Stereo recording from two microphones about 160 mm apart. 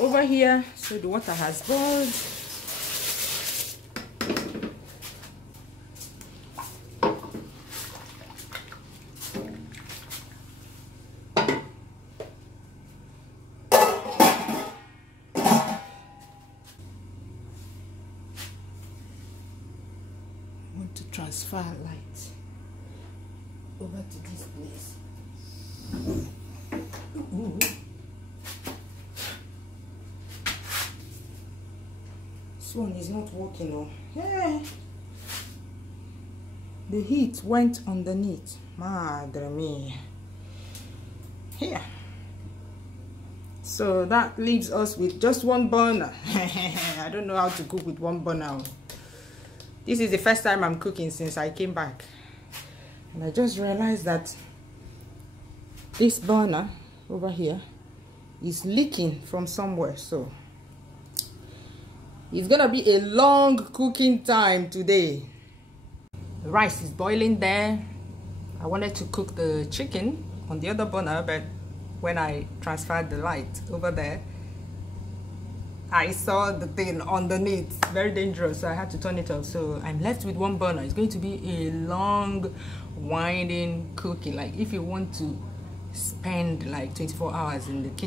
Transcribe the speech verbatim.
over here, so the water has boiled. I want to transfer light over to this place. Ooh. This one is not working on. Yeah. The heat went underneath. Madre mia. Here. So that leaves us with just one burner. I don't know how to cook with one burner. This is the first time I'm cooking since I came back. And I just realized that this burner over here is leaking from somewhere. So it's gonna be a long cooking time today. The rice is boiling there. I wanted to cook the chicken on the other burner, but when I transferred the light over there, I saw the thing underneath. Very dangerous, so I had to turn it off. So I'm left with one burner. It's going to be a long, winding cooking. Like if you want to spend like twenty-four hours in the kitchen,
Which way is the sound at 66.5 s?
5° right (ahead or behind).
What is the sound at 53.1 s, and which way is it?
Speech, 25° right (ahead or behind).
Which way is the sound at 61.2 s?
20° right (ahead or behind).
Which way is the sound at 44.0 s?
15° left (ahead or behind).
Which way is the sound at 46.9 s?
15° left (ahead or behind).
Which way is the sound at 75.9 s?
Centre (ahead or behind).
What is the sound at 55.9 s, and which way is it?
A woman's voice, 30° right (ahead or behind).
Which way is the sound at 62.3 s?
30° right (ahead or behind).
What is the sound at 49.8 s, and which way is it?
Speech, 5° left (ahead or behind).